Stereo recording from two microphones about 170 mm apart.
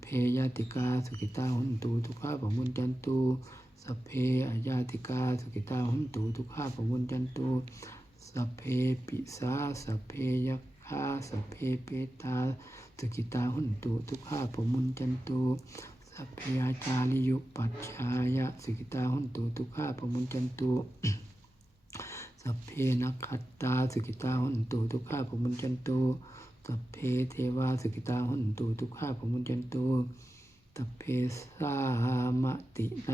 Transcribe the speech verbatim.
เพยติกาสุขิตาหุนตุทุกขาปมุญจันตุสัพเพอายาติกาสุขิตาหุนตุทุกขาปมุญจันตุสัพเพปิสาสัพเพยัคฆาสัพเพเปตาสุขิตาหุนตุทุกขาปมุญจันตุสัพเพอาจาริยุปัชฌายะสุขิตาหุนตุทุกขาปมุญจันตุสัพเพนักขัตตาสุขิตาหุนตุทุกขาปมุญจันตุสัพเพเทวาสุขิตาหุนตุทุกขาปมุญจันตุสัพเพสามติ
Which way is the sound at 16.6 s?
15° left (ahead or behind).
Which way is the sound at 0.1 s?
15° left (ahead or behind).